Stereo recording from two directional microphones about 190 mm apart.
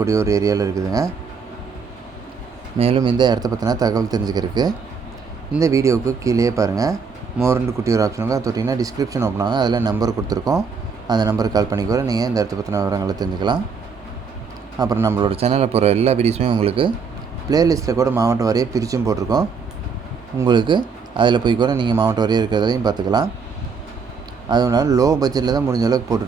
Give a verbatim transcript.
கூடிய ஒரு ஏரியாவில் இருக்குதுங்க. மேலும் இந்த இடத்த பற்றின தகவல் தெரிஞ்சுக்கிறதுக்கு இந்த வீடியோவுக்கு கீழே பாருங்கள் மோர்னு குட்டி ஒரு ஆப்ஷன் அதை தொட்டிங்கன்னா டிஸ்கிரிப்ஷன் ஓப்பன் ஆகும். அதில் நம்பர் கொடுத்துருக்கோம். அந்த நம்பருக்கு கால் பண்ணி கூட நீங்கள் இந்த இடத்த பற்றின விவரங்களை தெரிஞ்சுக்கலாம். அப்புறம் நம்மளோட சேனலில் போகிற எல்லா வீடியோஸுமே உங்களுக்கு ப்ளேலிஸ்ட்டில் கூட மாவட்டம் வரையே பிரிச்சும் போட்டிருக்கோம். உங்களுக்கு அதில் போய் கூட நீங்கள் மாவட்டம் வரையே இருக்கிறதையும் பார்த்துக்கலாம். அதனால லோ பட்ஜெட்டில் தான் முடிஞ்ச அளவுக்கு போட்டு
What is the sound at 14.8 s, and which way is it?
Speech, 15° right (ahead or behind).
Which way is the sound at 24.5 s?
20° right (ahead or behind).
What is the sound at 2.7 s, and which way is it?
Speech, 30° right (ahead or behind).